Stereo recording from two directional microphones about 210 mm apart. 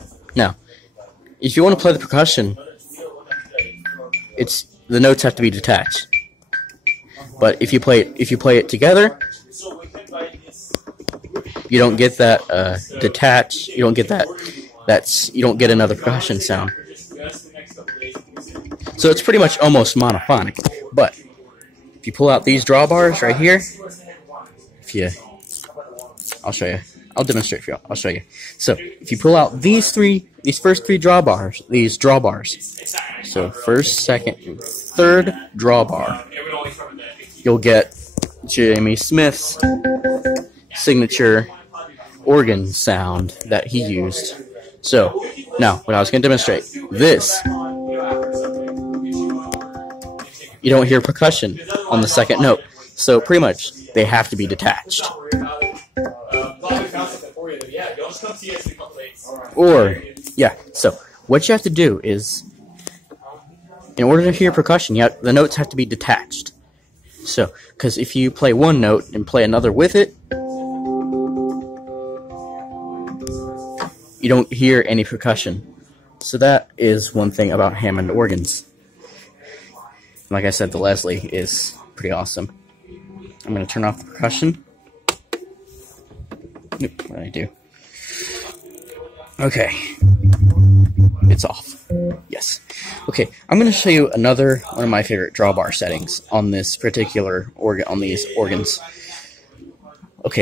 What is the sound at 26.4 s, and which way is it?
Speech, 5° left (ahead or behind).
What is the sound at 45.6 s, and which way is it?
Speech, 5° left (ahead or behind).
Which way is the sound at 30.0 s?
55° left (ahead or behind).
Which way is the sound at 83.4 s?
5° left (ahead or behind).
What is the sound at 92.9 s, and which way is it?
Speech, 5° left (ahead or behind).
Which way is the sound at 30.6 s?
5° left (ahead or behind).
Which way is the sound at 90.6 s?
Centre (ahead or behind).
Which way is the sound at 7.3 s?
5° left (ahead or behind).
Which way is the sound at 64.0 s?
5° left (ahead or behind).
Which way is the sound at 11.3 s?
5° left (ahead or behind).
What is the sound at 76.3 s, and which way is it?
Speech, 20° left (ahead or behind).